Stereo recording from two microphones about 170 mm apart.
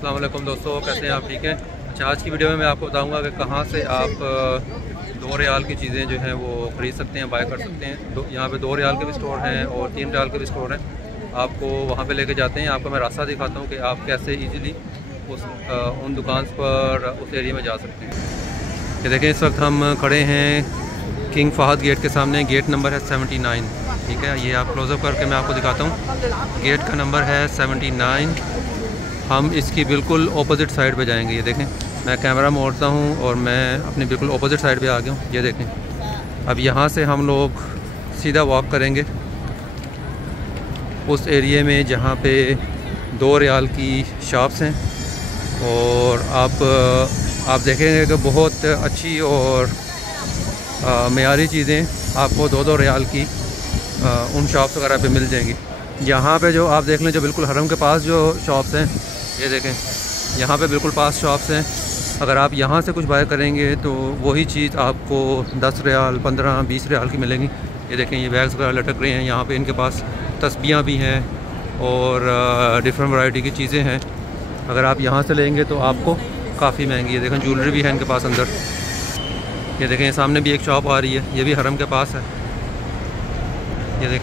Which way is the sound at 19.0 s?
5° right (ahead or behind).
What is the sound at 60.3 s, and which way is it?
Speech, 10° right (ahead or behind).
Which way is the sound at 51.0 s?
5° right (ahead or behind).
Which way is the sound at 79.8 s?
10° right (ahead or behind).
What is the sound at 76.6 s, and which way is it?
Speech, 5° right (ahead or behind).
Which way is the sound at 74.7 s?
15° right (ahead or behind).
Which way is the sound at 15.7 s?
5° right (ahead or behind).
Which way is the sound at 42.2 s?
5° right (ahead or behind).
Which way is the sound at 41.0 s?
Centre (ahead or behind).